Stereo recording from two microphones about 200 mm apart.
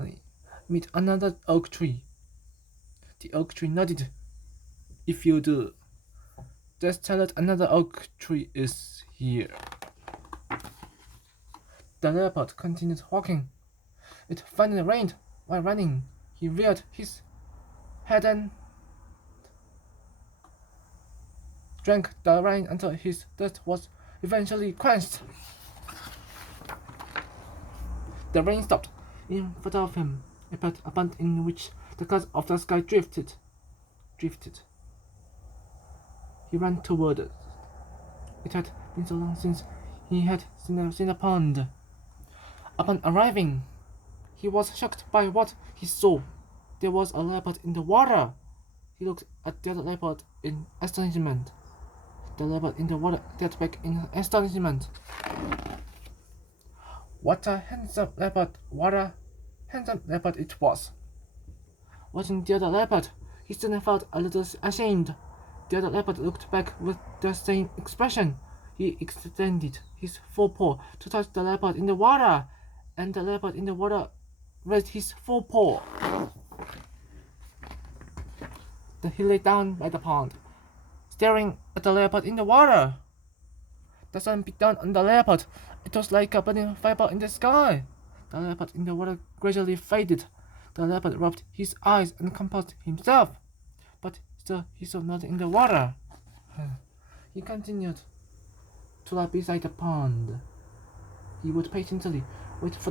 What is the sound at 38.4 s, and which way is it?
Speech, 35° right (ahead or behind).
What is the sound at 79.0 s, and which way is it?
Speech, 35° right (ahead or behind).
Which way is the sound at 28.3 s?
40° right (ahead or behind).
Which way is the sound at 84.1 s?
45° right (ahead or behind).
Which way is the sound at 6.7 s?
50° right (ahead or behind).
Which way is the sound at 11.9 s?
55° right (ahead or behind).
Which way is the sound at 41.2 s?
40° right (ahead or behind).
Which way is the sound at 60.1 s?
45° right (ahead or behind).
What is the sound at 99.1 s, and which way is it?
Speech, 35° right (ahead or behind).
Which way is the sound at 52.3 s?
30° right (ahead or behind).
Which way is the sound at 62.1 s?
35° right (ahead or behind).